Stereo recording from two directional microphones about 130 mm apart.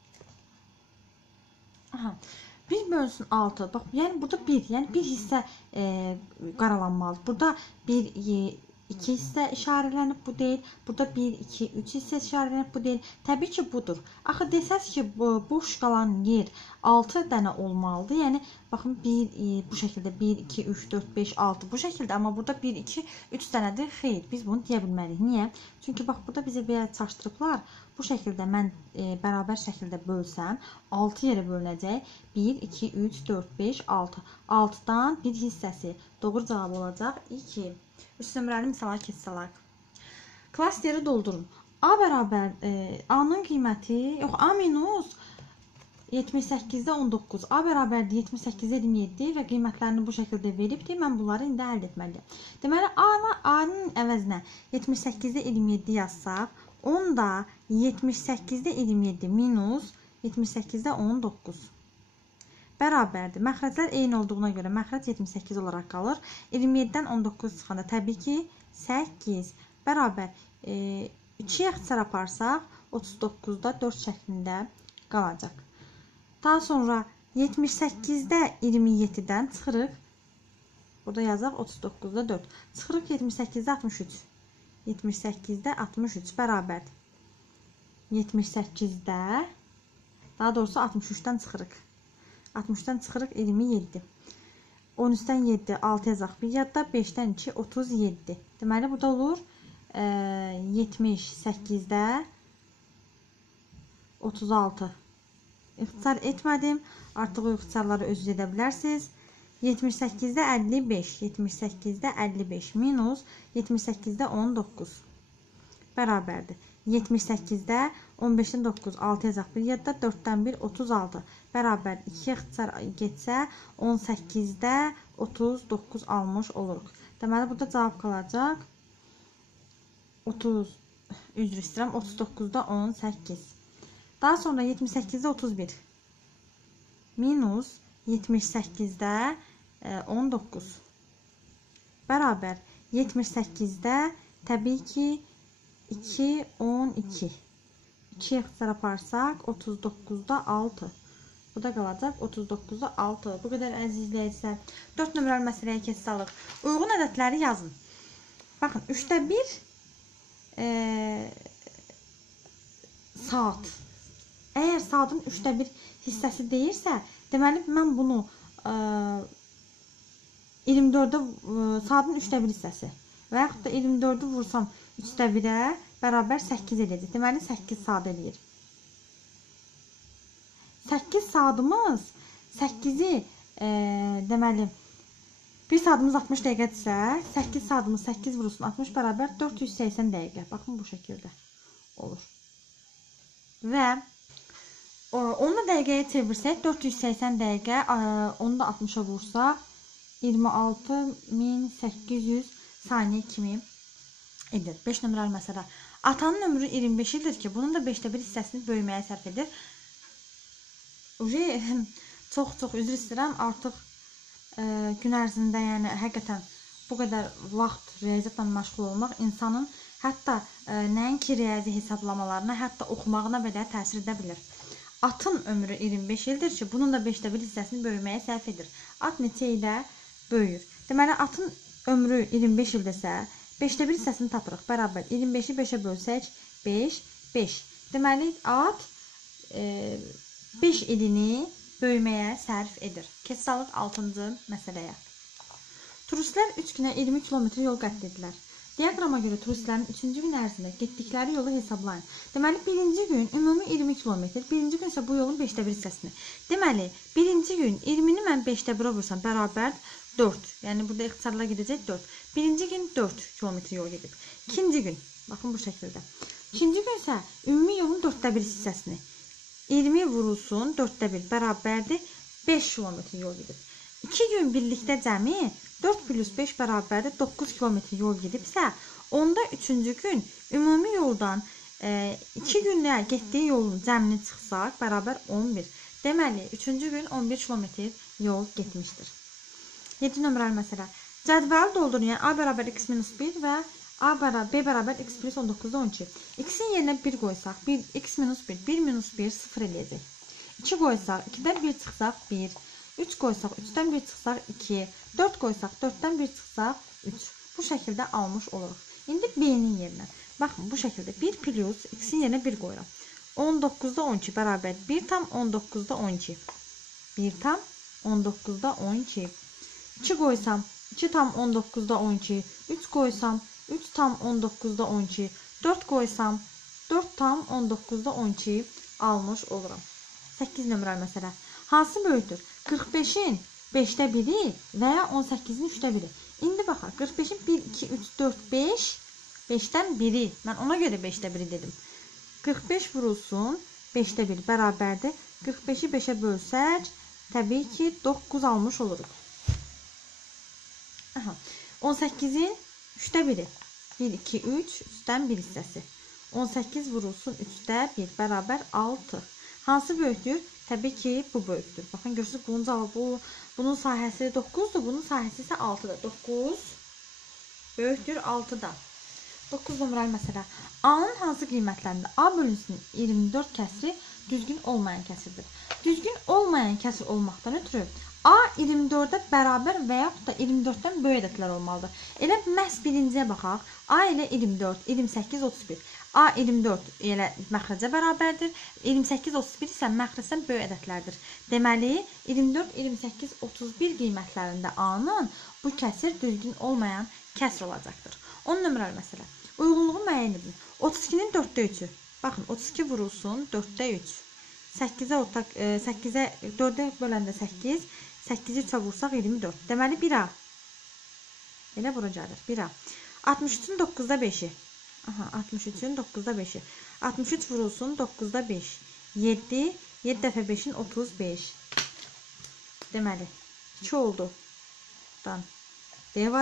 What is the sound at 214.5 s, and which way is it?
Speech, 25° left (ahead or behind).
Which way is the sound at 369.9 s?
25° left (ahead or behind).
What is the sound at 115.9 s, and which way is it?
Speech, 20° left (ahead or behind).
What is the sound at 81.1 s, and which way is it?
Speech, 30° left (ahead or behind).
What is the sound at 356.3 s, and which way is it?
Speech, 25° left (ahead or behind).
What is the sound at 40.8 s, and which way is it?
Speech, 30° left (ahead or behind).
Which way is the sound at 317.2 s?
20° left (ahead or behind).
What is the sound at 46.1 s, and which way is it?
Speech, 55° left (ahead or behind).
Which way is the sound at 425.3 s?
25° left (ahead or behind).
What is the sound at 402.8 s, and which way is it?
Speech, 5° left (ahead or behind).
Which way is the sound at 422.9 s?
20° left (ahead or behind).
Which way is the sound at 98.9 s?
40° left (ahead or behind).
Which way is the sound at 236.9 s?
25° left (ahead or behind).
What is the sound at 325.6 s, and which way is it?
Speech, 15° left (ahead or behind).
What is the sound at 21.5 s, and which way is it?
Speech, 25° left (ahead or behind).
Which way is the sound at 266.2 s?
35° left (ahead or behind).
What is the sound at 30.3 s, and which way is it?
Speech, 40° left (ahead or behind).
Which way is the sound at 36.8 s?
30° left (ahead or behind).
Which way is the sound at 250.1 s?
45° left (ahead or behind).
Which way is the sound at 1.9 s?
25° left (ahead or behind).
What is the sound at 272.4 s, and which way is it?
Speech, 25° left (ahead or behind).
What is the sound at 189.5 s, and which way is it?
A woman's voice, 35° left (ahead or behind).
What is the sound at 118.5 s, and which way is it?
Speech, 25° left (ahead or behind).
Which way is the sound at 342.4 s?
25° left (ahead or behind).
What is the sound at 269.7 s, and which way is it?
Speech, 10° left (ahead or behind).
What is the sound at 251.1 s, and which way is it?
Speech, 30° left (ahead or behind).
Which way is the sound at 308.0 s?
25° left (ahead or behind).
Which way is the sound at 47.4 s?
50° left (ahead or behind).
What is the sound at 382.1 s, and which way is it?
Speech, 20° left (ahead or behind).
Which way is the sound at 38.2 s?
15° left (ahead or behind).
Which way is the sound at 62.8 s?
20° left (ahead or behind).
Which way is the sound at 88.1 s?
25° left (ahead or behind).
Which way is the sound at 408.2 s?
15° left (ahead or behind).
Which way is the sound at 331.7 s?
20° left (ahead or behind).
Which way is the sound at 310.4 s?
10° left (ahead or behind).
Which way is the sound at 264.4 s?
10° left (ahead or behind).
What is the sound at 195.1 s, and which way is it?
Speech, centre (ahead or behind).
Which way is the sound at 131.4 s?
15° left (ahead or behind).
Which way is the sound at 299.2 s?
25° left (ahead or behind).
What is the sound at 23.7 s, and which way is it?
Speech, 20° left (ahead or behind).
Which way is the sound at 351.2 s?
25° left (ahead or behind).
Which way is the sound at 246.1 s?
20° left (ahead or behind).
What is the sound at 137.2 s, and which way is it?
Speech, 20° left (ahead or behind).